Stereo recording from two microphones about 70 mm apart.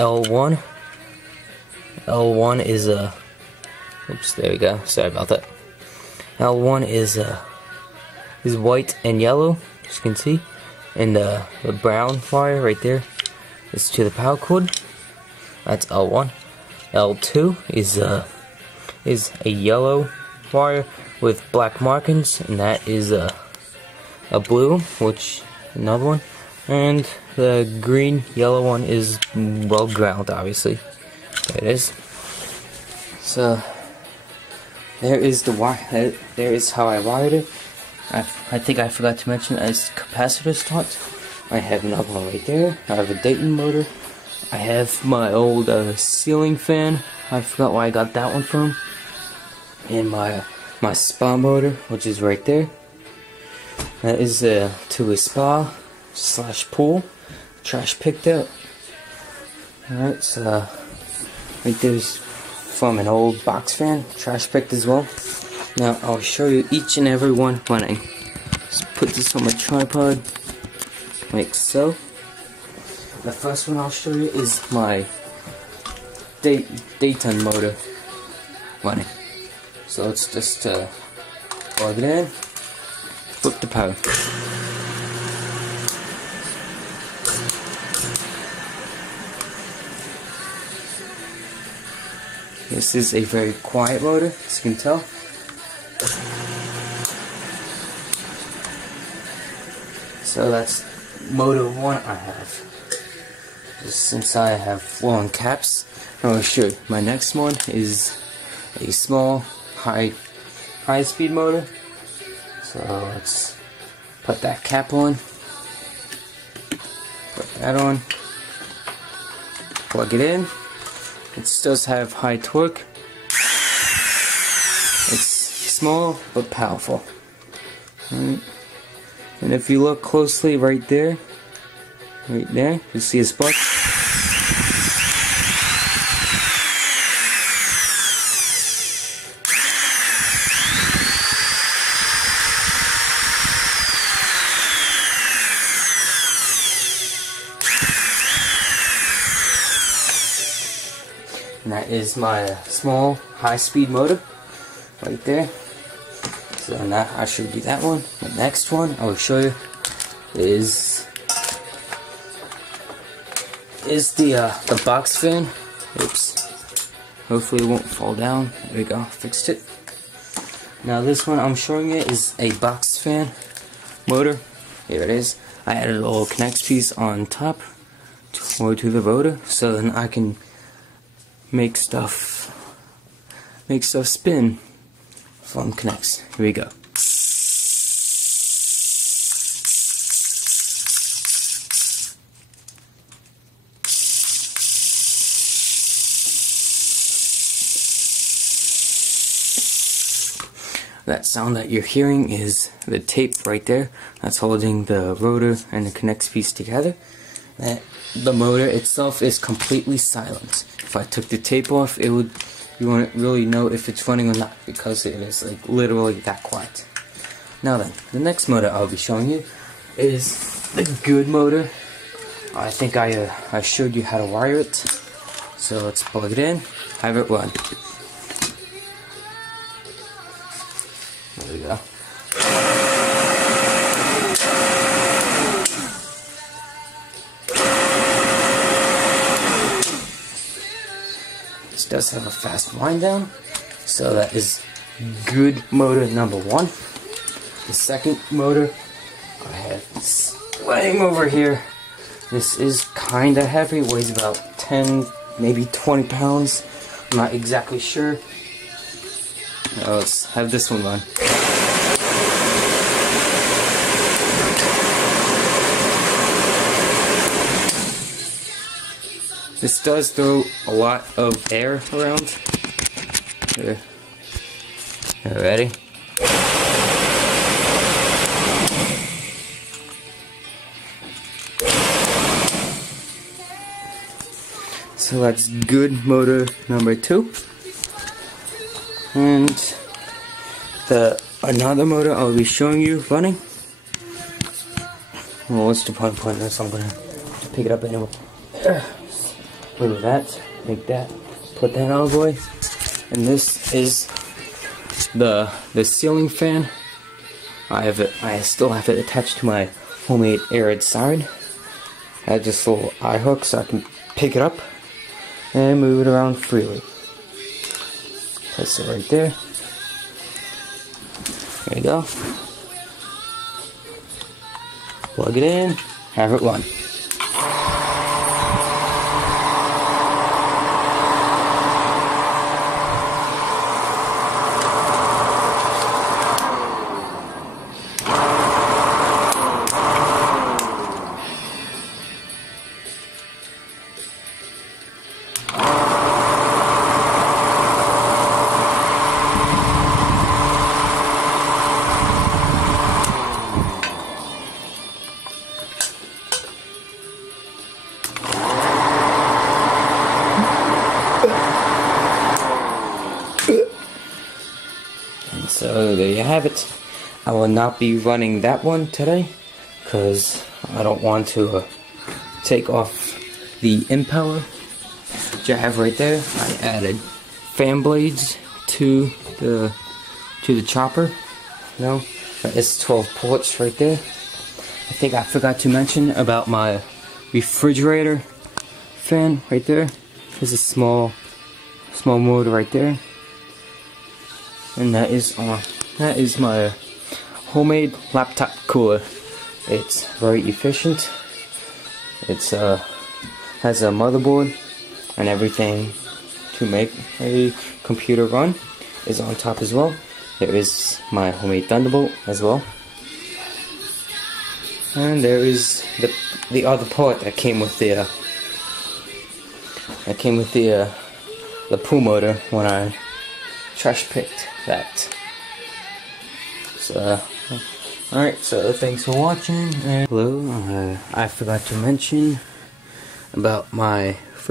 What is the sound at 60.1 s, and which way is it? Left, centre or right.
Speech, centre.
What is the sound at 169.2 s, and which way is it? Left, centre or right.
Speech, right.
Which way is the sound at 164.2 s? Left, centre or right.
Right.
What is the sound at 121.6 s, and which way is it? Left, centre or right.
Speech, right.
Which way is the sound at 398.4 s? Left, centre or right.
Right.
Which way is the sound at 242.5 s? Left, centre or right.
Right.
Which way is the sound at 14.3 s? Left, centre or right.
Right.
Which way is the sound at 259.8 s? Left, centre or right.
Right.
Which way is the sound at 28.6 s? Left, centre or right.
Right.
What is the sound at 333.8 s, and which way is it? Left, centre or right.
Vehicle, right.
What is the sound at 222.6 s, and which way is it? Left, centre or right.
Speech, right.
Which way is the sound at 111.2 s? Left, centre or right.
Right.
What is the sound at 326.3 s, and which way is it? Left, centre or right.
Speech, right.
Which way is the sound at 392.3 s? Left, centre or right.
Right.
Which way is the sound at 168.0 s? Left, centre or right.
Right.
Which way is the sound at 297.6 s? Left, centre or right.
Right.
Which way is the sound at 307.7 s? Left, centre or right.
Centre.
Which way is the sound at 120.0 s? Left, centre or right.
Right.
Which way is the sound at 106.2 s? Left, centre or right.
Right.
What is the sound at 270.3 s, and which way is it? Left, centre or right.
Speech, right.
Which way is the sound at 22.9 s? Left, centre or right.
Centre.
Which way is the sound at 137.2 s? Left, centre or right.
Centre.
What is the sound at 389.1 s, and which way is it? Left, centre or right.
Speech, right.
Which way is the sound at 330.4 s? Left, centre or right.
Centre.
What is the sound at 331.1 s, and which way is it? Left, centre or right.
Vehicle, centre.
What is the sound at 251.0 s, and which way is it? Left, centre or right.
A man's voice, centre.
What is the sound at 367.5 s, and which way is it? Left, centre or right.
Speech, centre.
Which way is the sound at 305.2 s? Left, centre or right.
Centre.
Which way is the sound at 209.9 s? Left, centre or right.
Right.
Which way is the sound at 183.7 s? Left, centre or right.
Right.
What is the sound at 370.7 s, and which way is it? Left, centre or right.
Speech, right.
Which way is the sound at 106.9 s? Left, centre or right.
Right.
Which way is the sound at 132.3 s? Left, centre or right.
Right.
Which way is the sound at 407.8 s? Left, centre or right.
Right.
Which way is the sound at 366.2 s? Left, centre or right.
Right.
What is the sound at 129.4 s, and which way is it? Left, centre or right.
Speech, right.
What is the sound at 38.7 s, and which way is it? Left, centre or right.
Speech, centre.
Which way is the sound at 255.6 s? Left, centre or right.
Right.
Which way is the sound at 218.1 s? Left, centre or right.
Right.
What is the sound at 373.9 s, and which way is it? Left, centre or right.
Speech, right.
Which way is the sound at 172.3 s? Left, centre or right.
Right.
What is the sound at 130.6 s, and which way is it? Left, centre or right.
Speech, right.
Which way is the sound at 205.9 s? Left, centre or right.
Right.